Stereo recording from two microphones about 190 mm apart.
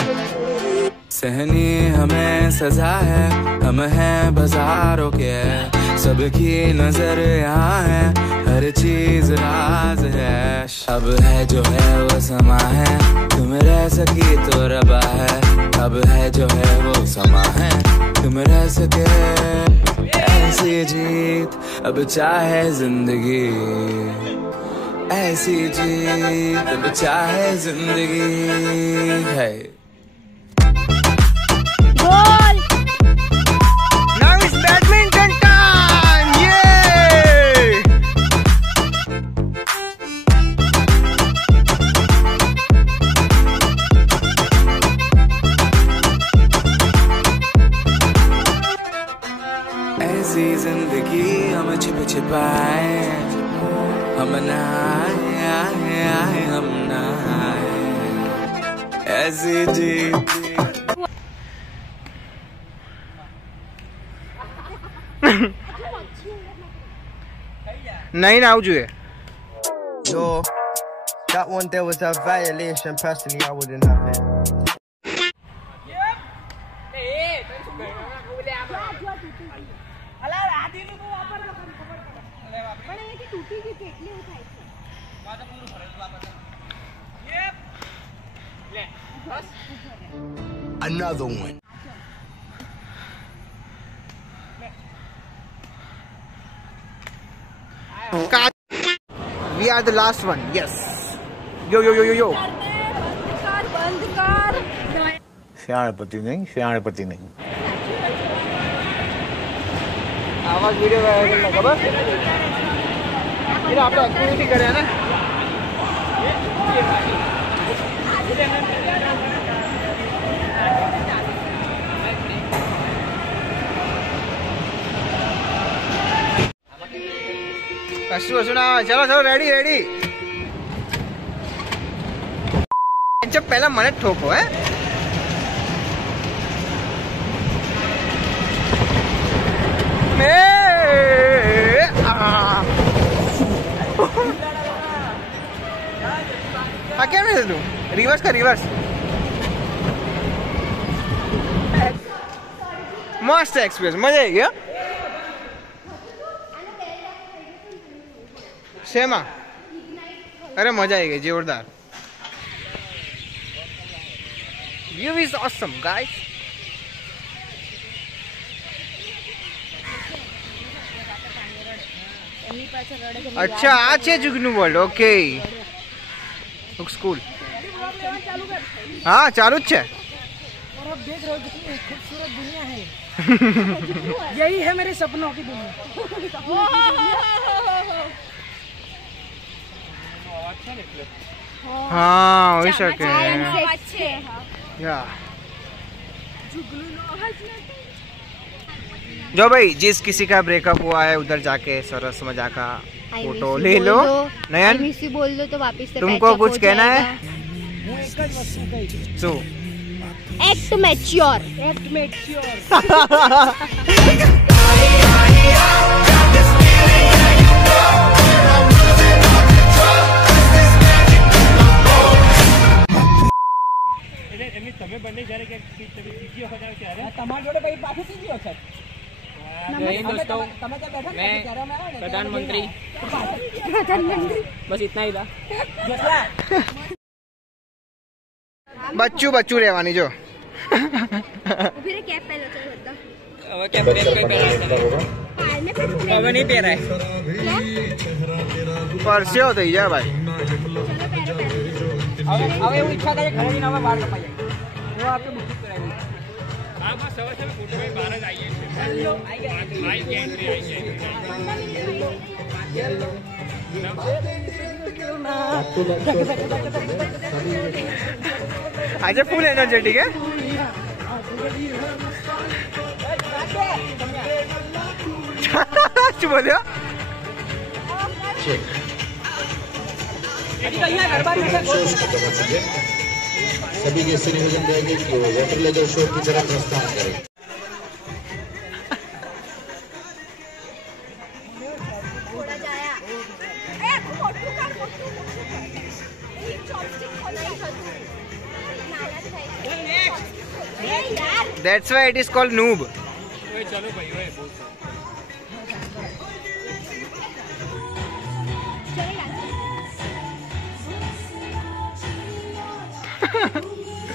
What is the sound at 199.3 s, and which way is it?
Speech, 10° right (ahead or behind).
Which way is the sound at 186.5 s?
80° right.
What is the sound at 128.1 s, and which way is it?
Speech, centre (ahead or behind).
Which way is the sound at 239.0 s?
15° right (ahead or behind).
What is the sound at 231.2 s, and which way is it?
Speech, 30° right (ahead or behind).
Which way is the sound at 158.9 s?
Centre (ahead or behind).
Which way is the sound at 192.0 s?
Centre (ahead or behind).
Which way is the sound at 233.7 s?
40° left (ahead or behind).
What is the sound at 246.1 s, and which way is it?
Speech, 80° right.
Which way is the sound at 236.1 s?
15° left (ahead or behind).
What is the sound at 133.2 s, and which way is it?
Speech, 5° right (ahead or behind).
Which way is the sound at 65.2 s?
10° right (ahead or behind).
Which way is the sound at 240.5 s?
15° right (ahead or behind).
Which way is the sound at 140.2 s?
10° right (ahead or behind).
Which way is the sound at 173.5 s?
Centre (ahead or behind).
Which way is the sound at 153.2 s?
5° right (ahead or behind).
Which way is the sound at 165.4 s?
5° left (ahead or behind).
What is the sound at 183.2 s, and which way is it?
Speech, 10° right (ahead or behind).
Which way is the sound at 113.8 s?
20° left (ahead or behind).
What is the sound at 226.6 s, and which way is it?
Speech, 35° left (ahead or behind).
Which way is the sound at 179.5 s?
15° right (ahead or behind).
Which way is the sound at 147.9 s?
20° right (ahead or behind).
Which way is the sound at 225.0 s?
40° left (ahead or behind).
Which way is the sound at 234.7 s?
30° right (ahead or behind).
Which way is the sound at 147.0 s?
20° right (ahead or behind).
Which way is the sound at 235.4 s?
35° left (ahead or behind).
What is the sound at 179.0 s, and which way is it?
Speech, 15° right (ahead or behind).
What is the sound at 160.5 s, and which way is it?
Speech, 5° right (ahead or behind).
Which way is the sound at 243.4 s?
50° right (ahead or behind).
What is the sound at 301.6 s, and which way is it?
Speech, 5° right (ahead or behind).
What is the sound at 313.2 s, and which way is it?
Chuckle, 5° right (ahead or behind).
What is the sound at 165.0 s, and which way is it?
Speech, 5° right (ahead or behind).